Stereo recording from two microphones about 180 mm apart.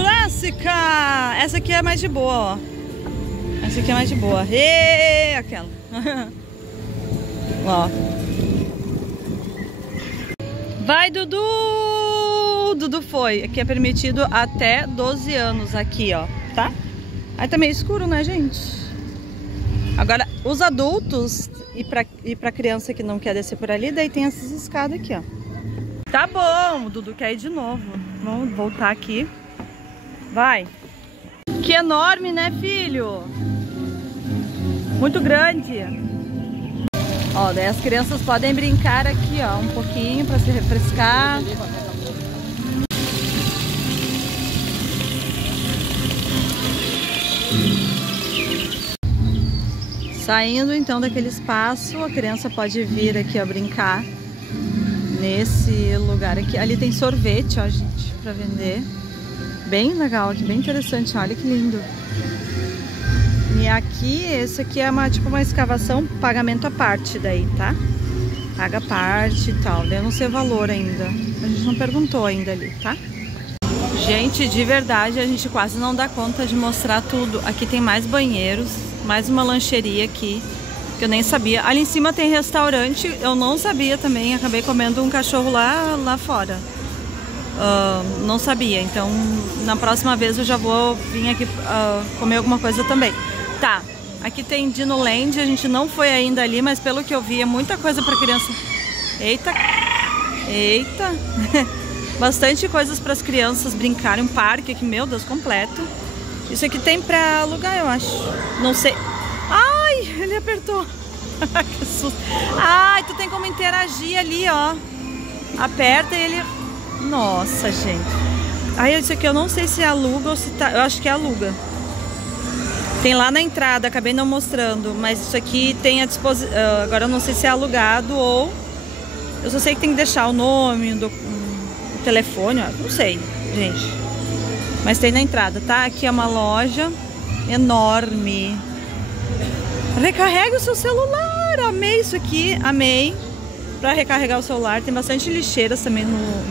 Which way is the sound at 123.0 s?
Centre (ahead or behind).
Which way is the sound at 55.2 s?
10° left (ahead or behind).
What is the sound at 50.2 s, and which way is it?
Speech, 5° left (ahead or behind).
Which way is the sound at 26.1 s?
Centre (ahead or behind).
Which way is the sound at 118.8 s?
Centre (ahead or behind).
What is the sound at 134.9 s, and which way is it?
Speech, 15° left (ahead or behind).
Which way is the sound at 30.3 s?
5° right (ahead or behind).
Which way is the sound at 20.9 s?
Centre (ahead or behind).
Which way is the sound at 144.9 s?
10° left (ahead or behind).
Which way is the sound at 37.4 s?
10° left (ahead or behind).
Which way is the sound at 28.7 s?
5° right (ahead or behind).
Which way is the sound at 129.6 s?
5° left (ahead or behind).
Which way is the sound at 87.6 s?
Centre (ahead or behind).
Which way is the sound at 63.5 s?
15° left (ahead or behind).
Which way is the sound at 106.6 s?
Centre (ahead or behind).